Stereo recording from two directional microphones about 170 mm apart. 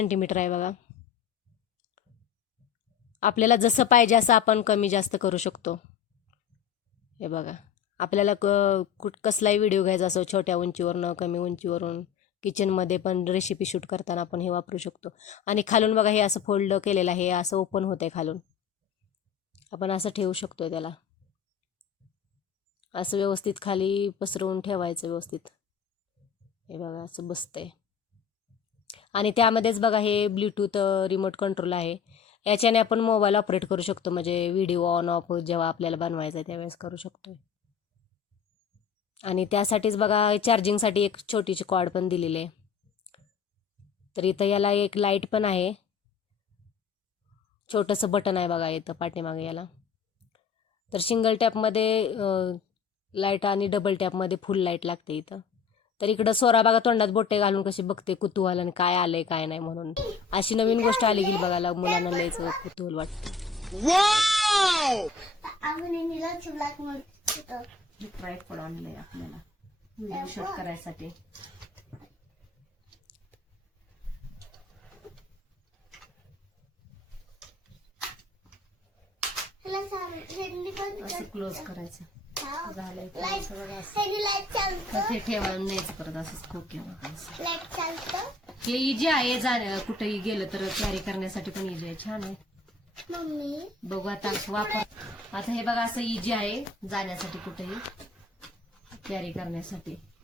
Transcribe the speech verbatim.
Centimetre आहे बघा. आपल्याला जसं पाहिजे असं आपण कमी जास्त करू शकतो. हे बघा, आपल्याला क कुठ कसलाही व्हिडिओ घ्यायचा असो, छोट्या उंचीवरून कमी उंचीवरून, किचनमध्ये पण रेसिपी शूट करताना आपण हे वापरू शकतो. आणि खालून बघा हे असं फोल्ड केलेलं आहे, असं ओपन होतं आहे खालून, आपण असं ठेवू शकतो. त्याला असं व्यवस्थित खाली पसरवून ठेवायचं व्यवस्थित. हे बघा असं बसतंय. आणि त्यामध्येच बघा हे ब्लूटूथ रिमोट कंट्रोल आहे. याच्याने आपण मोबाईल ऑपरेट करू शकतो, म्हणजे व्हिडिओ ऑन ऑफ जेव्हा आपल्याला बनवायचा आहे त्यावेळेस करू शकतो. आणि त्यासाठीच बघा चार्जिंगसाठी एक छोटीशी कॉर्ड पण दिलेली आहे. तर इथं याला एक लाईट पण आहे, छोटंसं बटन आहे बघा इथं पाठीमागे याला. तर सिंगल टॅपमध्ये लाईट आणि डबल टॅपमध्ये फुल लाईट लागते इथं. तर इकडं सोरा बघा तोंडात बोटे घालून कशी बघते कुतूहल आणि काय आलंय काय नाही म्हणून. अशी नवीन गोष्ट आली की बघायला मुलांना लयच कुतूहल वाटतं. ट्रायपॉड आणलंय आपल्याला व्हिडिओ शूट करायसाठी. असं क्लोज करायचं झालंय ते ठेवायला न्यायचं परत असंच खोक्यावर. हे इजी आहे, जाण्या कुठेही गेलं तर कॅरी करण्यासाठी पण इजी आहे, छान आहे. बघू आता वापर. आता हे बघा असं इजी आहे जाण्यासाठी कुठेही कॅरी करण्यासाठी.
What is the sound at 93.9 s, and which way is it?
A woman's voice, 5° left (ahead or behind).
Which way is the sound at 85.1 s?
5° left (ahead or behind).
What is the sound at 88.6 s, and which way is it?
A woman's voice, centre (ahead or behind).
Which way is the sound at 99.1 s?
Centre (ahead or behind).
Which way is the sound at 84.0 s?
25° right (ahead or behind).